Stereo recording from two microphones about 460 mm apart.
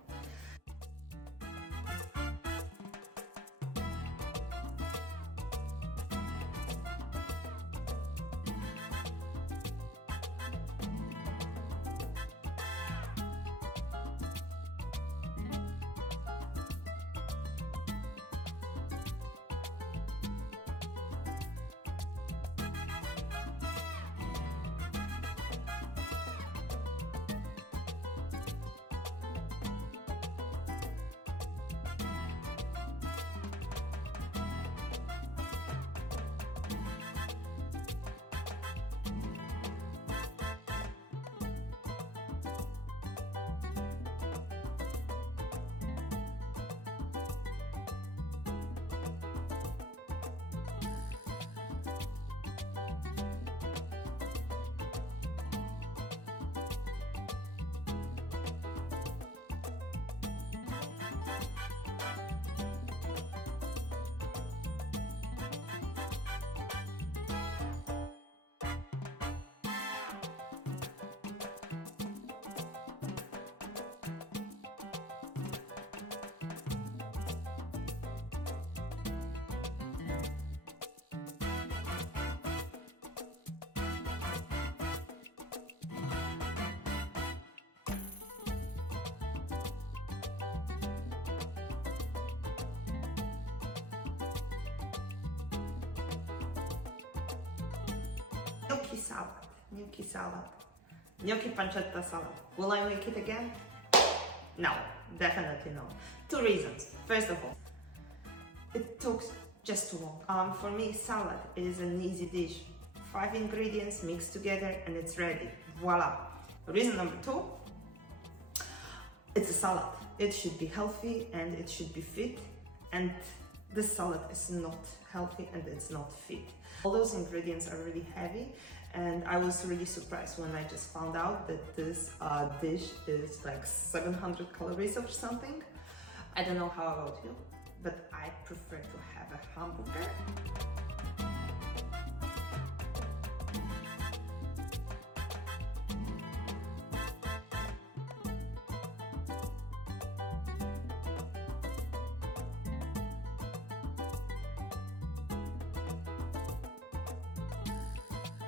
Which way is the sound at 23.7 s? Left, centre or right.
Left.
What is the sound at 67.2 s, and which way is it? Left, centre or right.
Music, left.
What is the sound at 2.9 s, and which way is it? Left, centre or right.
Music, left.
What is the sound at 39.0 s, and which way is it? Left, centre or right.
Music, left.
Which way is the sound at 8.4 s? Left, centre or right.
Left.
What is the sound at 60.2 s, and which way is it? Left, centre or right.
Music, left.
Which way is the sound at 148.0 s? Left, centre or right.
Left.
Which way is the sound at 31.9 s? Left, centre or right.
Left.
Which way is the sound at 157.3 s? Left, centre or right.
Left.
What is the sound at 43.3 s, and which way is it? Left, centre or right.
Music, left.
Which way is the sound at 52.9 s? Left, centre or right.
Left.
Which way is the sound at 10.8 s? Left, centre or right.
Left.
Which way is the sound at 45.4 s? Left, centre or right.
Left.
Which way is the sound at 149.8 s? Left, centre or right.
Left.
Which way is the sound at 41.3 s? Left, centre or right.
Left.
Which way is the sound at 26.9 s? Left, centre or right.
Left.